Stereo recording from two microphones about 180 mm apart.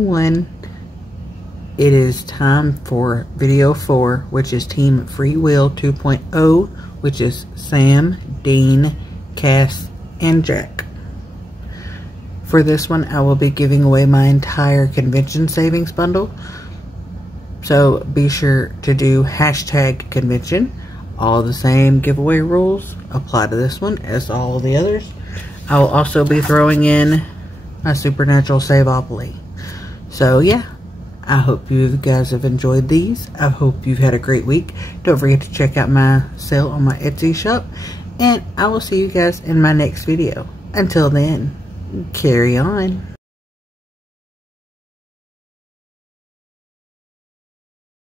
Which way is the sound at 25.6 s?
5° left (ahead or behind).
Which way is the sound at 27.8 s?
15° left (ahead or behind).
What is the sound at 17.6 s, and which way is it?
Speech, 20° left (ahead or behind).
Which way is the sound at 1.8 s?
25° left (ahead or behind).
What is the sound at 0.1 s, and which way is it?
Speech, 20° left (ahead or behind).